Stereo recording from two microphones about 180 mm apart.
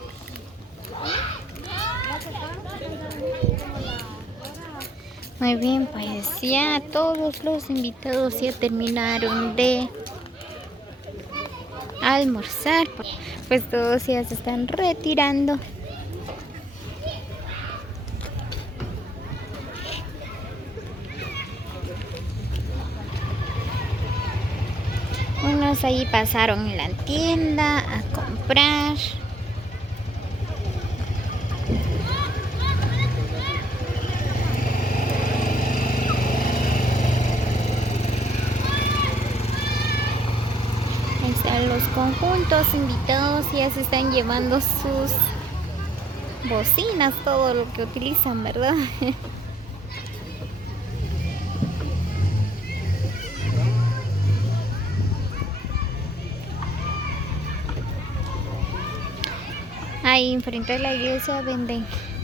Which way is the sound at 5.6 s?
25° left (ahead or behind).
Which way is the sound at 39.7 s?
60° left (ahead or behind).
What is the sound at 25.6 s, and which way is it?
A woman's voice, 5° left (ahead or behind).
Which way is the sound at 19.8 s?
35° left (ahead or behind).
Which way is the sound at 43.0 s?
25° right (ahead or behind).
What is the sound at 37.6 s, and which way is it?
Vehicle, 40° left (ahead or behind).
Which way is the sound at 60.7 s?
10° left (ahead or behind).